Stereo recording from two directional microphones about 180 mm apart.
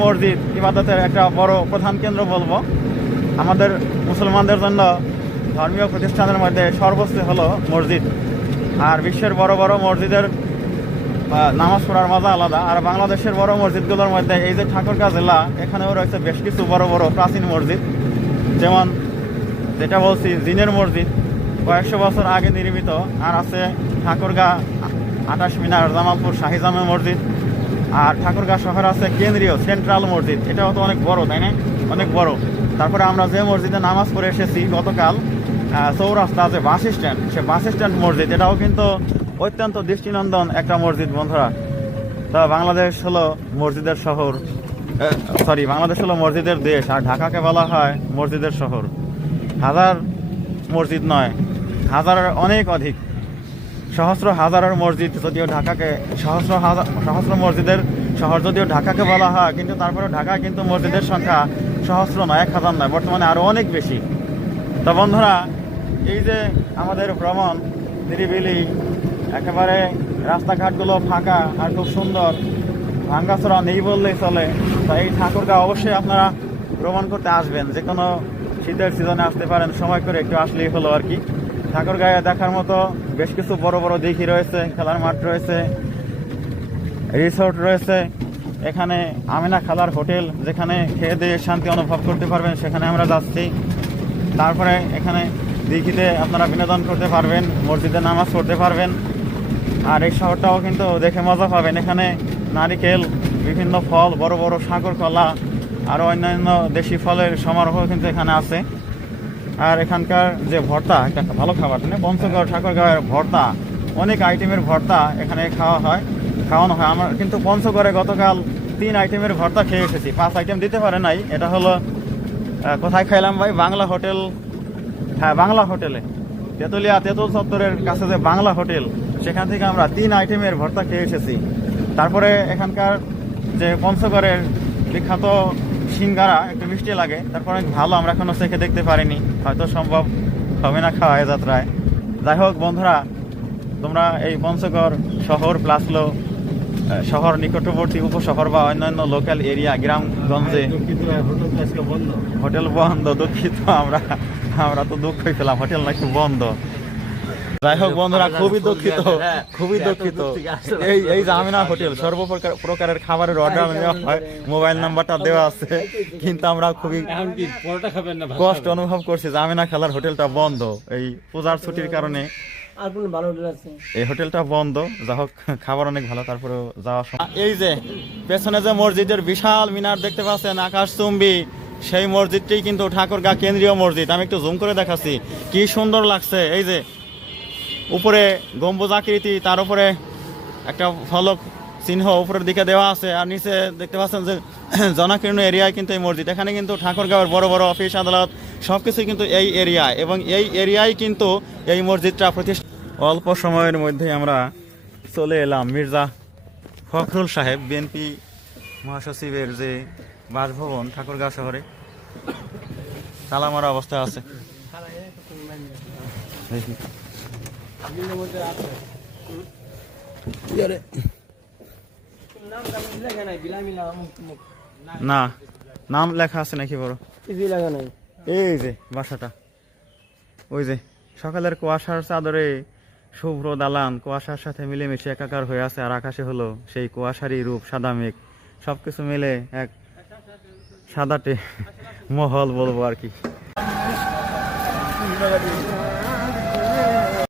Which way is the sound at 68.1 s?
15° left (ahead or behind).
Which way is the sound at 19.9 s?
10° left (ahead or behind).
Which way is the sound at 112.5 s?
10° left (ahead or behind).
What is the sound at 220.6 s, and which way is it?
Speech, 65° left (ahead or behind).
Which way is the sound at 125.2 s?
10° left (ahead or behind).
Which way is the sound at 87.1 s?
15° left (ahead or behind).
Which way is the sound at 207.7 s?
15° right (ahead or behind).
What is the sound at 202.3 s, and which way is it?
Speech, centre (ahead or behind).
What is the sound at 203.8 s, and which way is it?
Speech, 25° right (ahead or behind).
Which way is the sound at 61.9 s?
15° left (ahead or behind).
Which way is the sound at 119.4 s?
Centre (ahead or behind).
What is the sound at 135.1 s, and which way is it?
Speech, 5° left (ahead or behind).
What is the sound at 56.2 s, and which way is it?
Speech, centre (ahead or behind).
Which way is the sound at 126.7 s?
Centre (ahead or behind).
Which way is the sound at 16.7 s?
15° left (ahead or behind).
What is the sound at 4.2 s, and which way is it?
Speech, 10° left (ahead or behind).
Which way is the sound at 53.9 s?
10° left (ahead or behind).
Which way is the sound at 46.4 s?
Centre (ahead or behind).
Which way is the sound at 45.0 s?
5° left (ahead or behind).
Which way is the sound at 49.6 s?
5° left (ahead or behind).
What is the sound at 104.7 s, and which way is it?
Speech, 5° left (ahead or behind).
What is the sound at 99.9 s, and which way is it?
Speech, 15° left (ahead or behind).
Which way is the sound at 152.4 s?
5° left (ahead or behind).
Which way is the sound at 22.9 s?
15° left (ahead or behind).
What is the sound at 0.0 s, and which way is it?
Speech, 10° left (ahead or behind).